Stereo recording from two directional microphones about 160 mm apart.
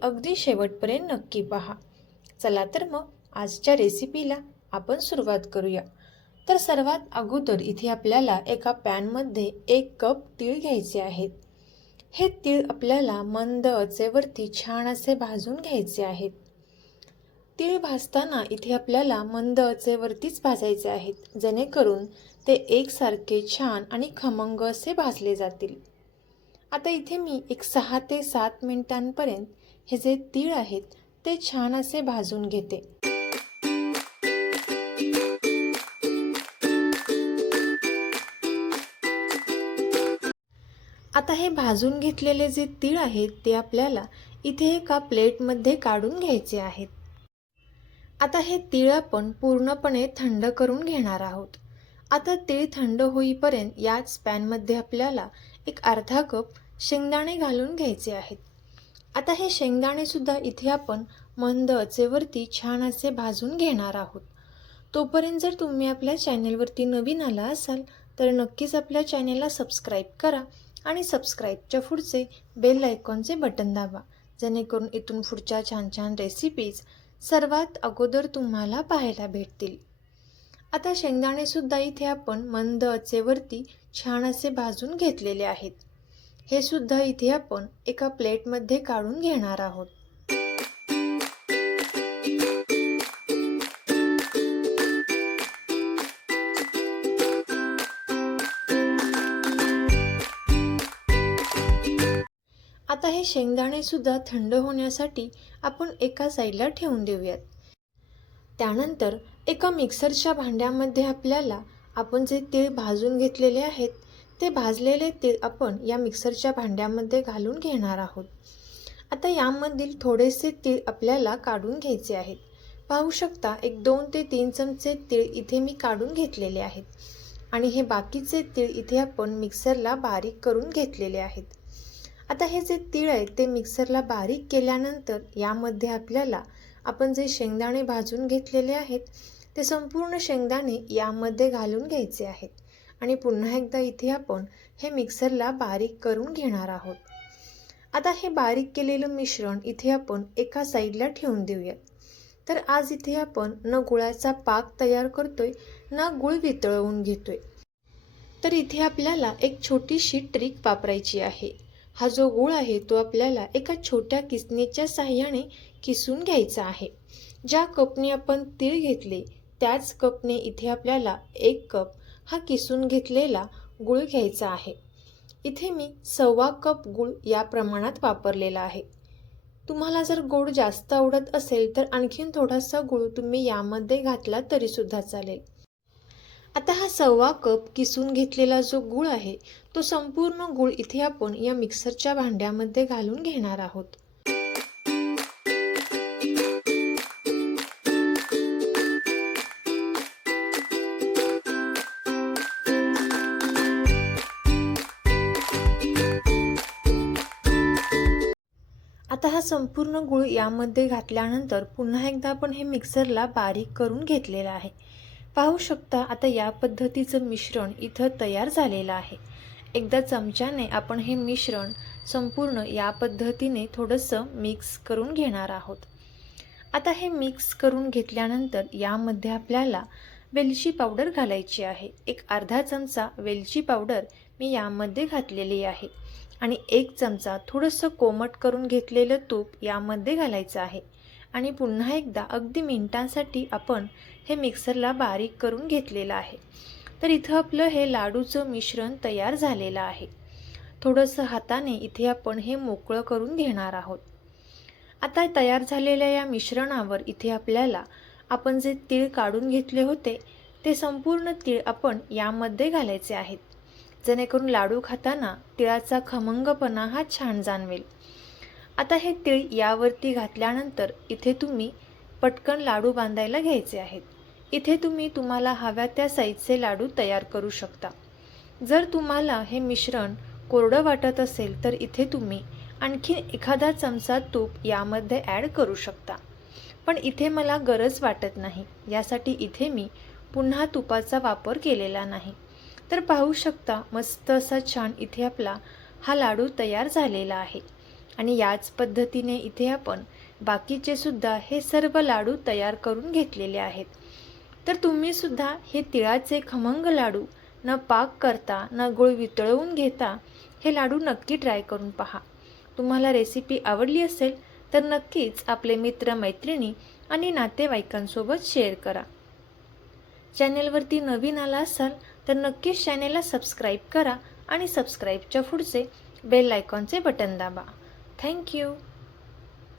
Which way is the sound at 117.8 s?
25° left (ahead or behind).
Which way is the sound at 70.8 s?
25° left (ahead or behind).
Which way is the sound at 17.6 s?
30° left (ahead or behind).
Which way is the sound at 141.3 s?
25° left (ahead or behind).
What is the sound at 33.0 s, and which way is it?
Music, 5° left (ahead or behind).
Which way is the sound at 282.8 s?
10° left (ahead or behind).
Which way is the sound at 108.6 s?
30° left (ahead or behind).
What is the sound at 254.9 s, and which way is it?
A woman's voice, 10° left (ahead or behind).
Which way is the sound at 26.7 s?
30° left (ahead or behind).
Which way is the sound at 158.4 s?
30° left (ahead or behind).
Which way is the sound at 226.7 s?
15° left (ahead or behind).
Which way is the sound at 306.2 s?
10° left (ahead or behind).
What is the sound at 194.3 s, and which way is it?
Music, 5° left (ahead or behind).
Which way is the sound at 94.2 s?
5° left (ahead or behind).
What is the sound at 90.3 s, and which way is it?
Music, 5° left (ahead or behind).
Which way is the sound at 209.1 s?
25° left (ahead or behind).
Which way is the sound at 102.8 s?
30° left (ahead or behind).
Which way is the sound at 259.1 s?
10° left (ahead or behind).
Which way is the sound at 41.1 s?
35° left (ahead or behind).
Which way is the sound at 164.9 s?
30° left (ahead or behind).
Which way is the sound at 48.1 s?
30° left (ahead or behind).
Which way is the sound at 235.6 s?
15° left (ahead or behind).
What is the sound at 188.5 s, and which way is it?
Speech, 25° left (ahead or behind).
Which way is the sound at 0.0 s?
30° left (ahead or behind).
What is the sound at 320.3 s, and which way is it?
A woman's voice, 15° left (ahead or behind).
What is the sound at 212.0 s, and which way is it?
A woman's voice, 20° left (ahead or behind).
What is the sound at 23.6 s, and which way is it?
A woman's voice, 25° left (ahead or behind).